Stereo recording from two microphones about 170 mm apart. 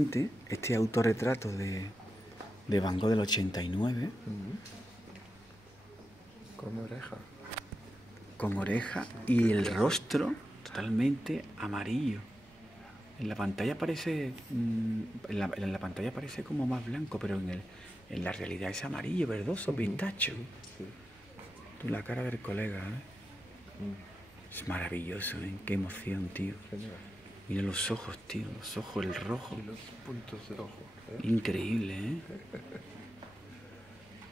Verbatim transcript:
Este autorretrato de, de Van Gogh del ochenta y nueve. Uh-huh. Con oreja. Con oreja y el rostro totalmente amarillo. En la pantalla parece en la, en la pantalla parece como más blanco, pero en, el, en la realidad es amarillo, verdoso, pistacho. Sí. Tú, la cara del colega, ¿eh? Mm. Es maravilloso, ¿eh? Qué emoción, tío. Genial. Mira los ojos, tío, los ojos, el rojo. Y los puntos de ojo, ¿eh? Increíble, ¿eh?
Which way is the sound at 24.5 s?
10° left (ahead or behind).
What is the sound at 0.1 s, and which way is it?
Speech, 15° left (ahead or behind).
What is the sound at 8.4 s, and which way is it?
Speech, 10° left (ahead or behind).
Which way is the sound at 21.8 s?
10° left (ahead or behind).